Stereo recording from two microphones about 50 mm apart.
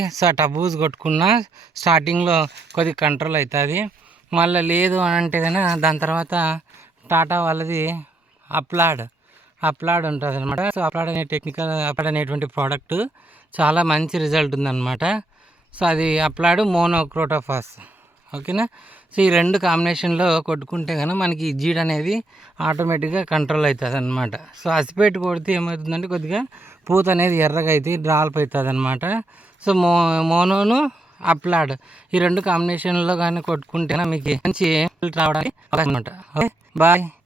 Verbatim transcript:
టబూస్ కొట్టుకున్నా స్టార్టింగ్లో కొద్దిగా కంట్రోల్ అవుతుంది. మళ్ళీ లేదు అని అంటే కన్నా దాని తర్వాత టాటా వాళ్ళది అప్లాడ్ అప్లాడ్ ఉంటుంది అనమాట. సో అప్లాడ్ అనే టెక్నికల్ అప్లాడ్ అనేటువంటి ప్రోడక్ట్ చాలా మంచి రిజల్ట్ ఉందన్నమాట. సో అది అప్లాడ్ మోనోక్రోటోఫాస్, ఓకేనా. సో ఈ రెండు కాంబినేషన్లో కొట్టుకుంటే కనుక మనకి జీడ్ అనేది ఆటోమేటిక్గా కంట్రోల్ అవుతుంది అనమాట. సో అసిపేట్ కొడితే ఏమవుతుందంటే కొద్దిగా పూత అనేది ఎర్రగా అయితే డ్రాల్ప్ అవుతుంది అనమాట. సో మో మోనోను అప్లాడ్ ఈ రెండు కాంబినేషన్లో కానీ కొట్టుకుంటే మీకు మంచి రిజల్ట్ రావడానికి అనమాట. Okay, bye.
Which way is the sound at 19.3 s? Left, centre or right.
Centre.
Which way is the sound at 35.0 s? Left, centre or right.
Right.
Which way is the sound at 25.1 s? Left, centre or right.
Centre.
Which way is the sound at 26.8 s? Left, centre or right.
Right.